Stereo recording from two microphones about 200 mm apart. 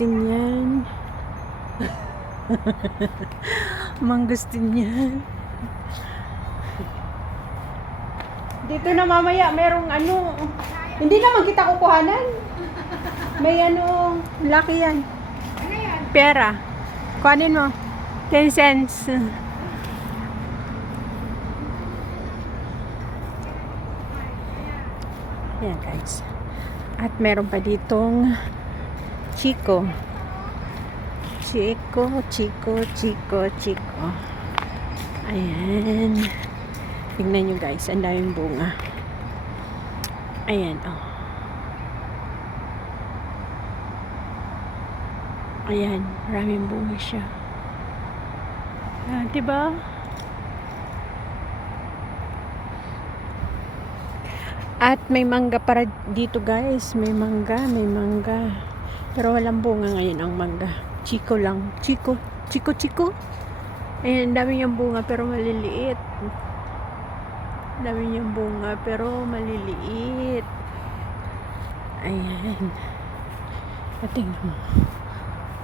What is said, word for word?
Yan. Mangustin yan. Dito na mamaya merong ano. Hindi naman kita kukuhanan. May ano, laki yan. Ano yan? Pera. Kuhanin mo. ten cents. Yan guys. At meron pa ditong Chico. Chico, Chico, Chico, Chico. Ayan. Tingnan nyo guys, ang daming bunga. Ayan, oh. Ayan, maraming bunga siya. Ah, diba? At may mangga para dito guys. May mangga, may mangga. Pero walang bunga ngayon ang mangga. Chico lang. Chico, Chico, Chico. Ayan, dami niyang bunga pero maliliit. Dami niyang bunga pero maliliit. Ayan. Tingnan mo.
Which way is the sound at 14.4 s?
20° right (ahead or behind).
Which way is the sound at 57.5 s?
70° right (ahead or behind).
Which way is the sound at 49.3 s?
5° right (ahead or behind).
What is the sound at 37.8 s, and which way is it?
Speech, 25° right (ahead or behind).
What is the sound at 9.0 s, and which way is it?
A woman's voice, 10° right (ahead or behind).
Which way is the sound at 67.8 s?
10° right (ahead or behind).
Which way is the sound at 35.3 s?
5° right (ahead or behind).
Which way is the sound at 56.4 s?
20° right (ahead or behind).